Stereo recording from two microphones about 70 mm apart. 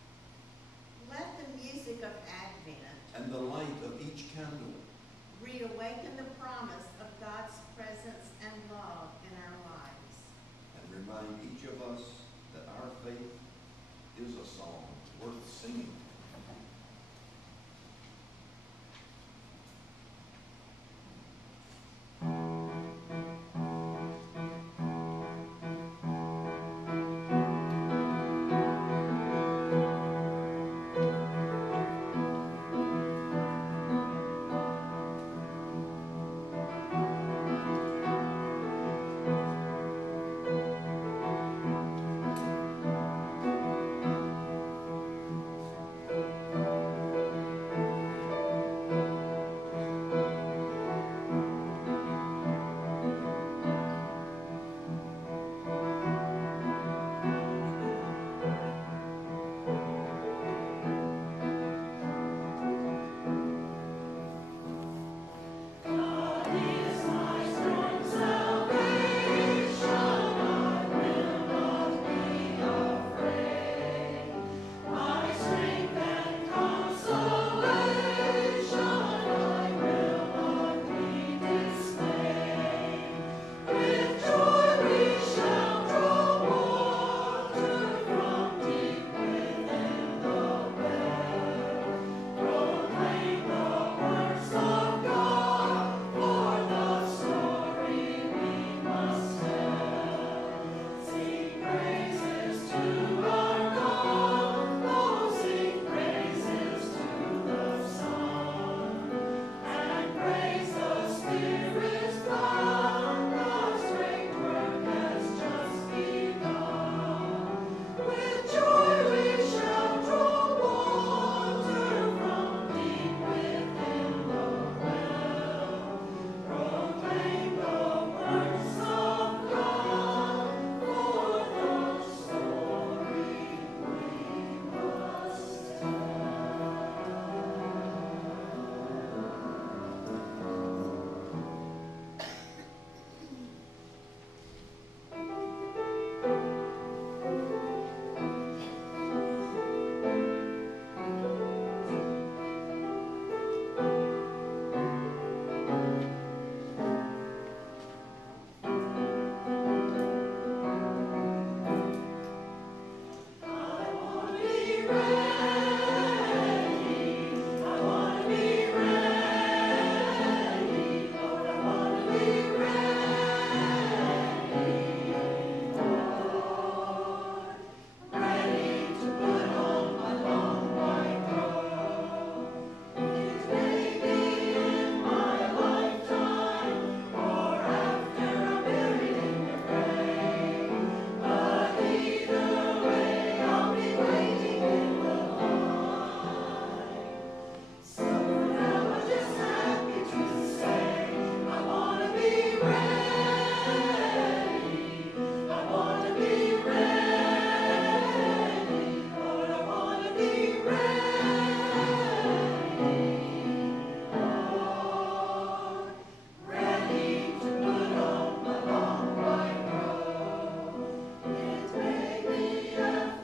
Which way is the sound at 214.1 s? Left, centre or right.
Centre.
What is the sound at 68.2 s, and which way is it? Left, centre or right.
Music, centre.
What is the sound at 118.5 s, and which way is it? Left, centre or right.
Music, centre.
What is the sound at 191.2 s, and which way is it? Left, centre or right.
Choir, centre.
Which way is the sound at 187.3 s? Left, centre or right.
Centre.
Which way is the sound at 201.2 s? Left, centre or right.
Centre.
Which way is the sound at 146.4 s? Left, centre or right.
Centre.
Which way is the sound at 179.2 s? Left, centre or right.
Centre.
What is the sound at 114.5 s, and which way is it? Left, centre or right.
Music, centre.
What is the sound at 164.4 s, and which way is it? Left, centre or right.
Music, centre.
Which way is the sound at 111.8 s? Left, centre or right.
Centre.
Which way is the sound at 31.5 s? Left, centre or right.
Centre.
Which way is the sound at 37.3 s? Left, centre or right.
Centre.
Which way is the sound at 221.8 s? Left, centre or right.
Centre.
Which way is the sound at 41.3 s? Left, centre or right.
Centre.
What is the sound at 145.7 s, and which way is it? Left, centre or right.
Music, centre.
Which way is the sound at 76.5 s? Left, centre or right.
Centre.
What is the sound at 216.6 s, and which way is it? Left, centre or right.
Music, centre.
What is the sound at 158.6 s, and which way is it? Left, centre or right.
Music, centre.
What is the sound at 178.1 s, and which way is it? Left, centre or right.
Music, centre.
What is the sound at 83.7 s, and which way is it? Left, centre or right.
Music, centre.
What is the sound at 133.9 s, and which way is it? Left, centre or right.
Music, centre.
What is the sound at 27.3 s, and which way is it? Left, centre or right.
Music, centre.